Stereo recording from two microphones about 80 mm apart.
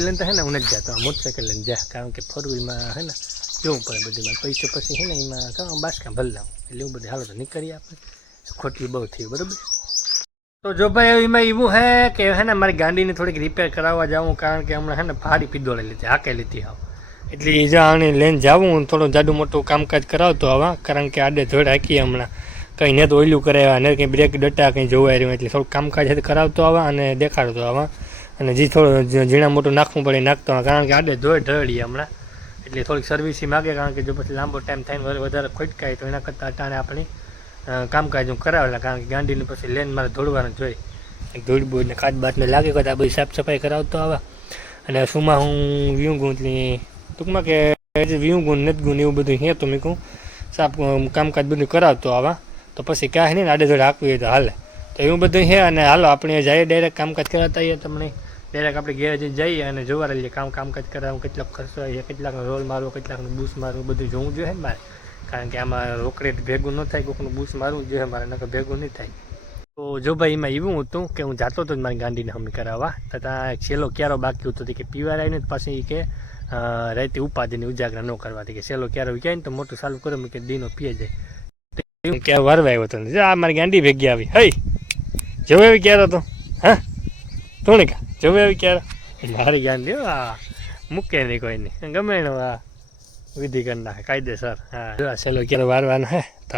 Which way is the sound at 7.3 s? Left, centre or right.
Left.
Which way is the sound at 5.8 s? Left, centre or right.
Left.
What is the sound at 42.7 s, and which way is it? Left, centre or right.
Speech, centre.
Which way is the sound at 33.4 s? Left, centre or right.
Left.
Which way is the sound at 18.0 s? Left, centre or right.
Right.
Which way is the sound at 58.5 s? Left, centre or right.
Centre.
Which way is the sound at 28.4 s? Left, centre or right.
Right.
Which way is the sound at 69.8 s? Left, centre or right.
Left.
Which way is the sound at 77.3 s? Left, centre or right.
Left.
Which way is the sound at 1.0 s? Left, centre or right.
Left.